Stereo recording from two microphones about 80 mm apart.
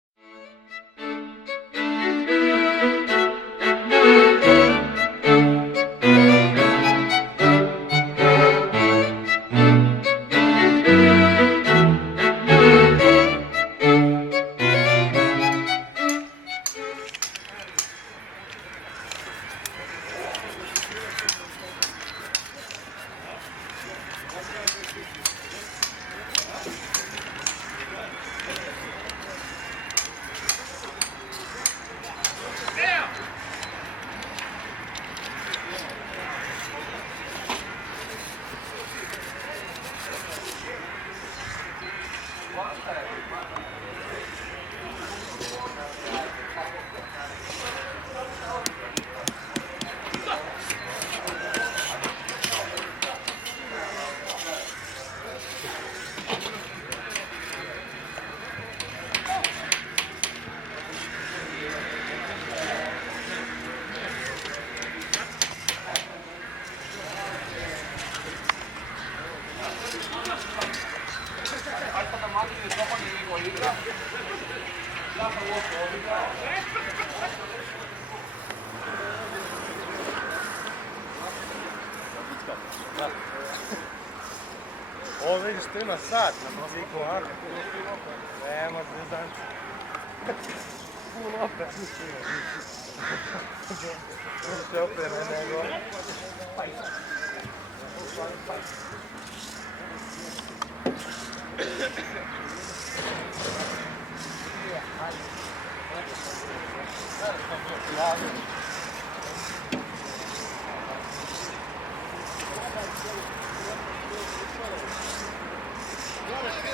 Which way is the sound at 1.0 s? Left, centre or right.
Centre.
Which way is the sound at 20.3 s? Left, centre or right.
Centre.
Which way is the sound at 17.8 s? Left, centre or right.
Centre.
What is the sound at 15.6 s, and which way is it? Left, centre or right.
Music, centre.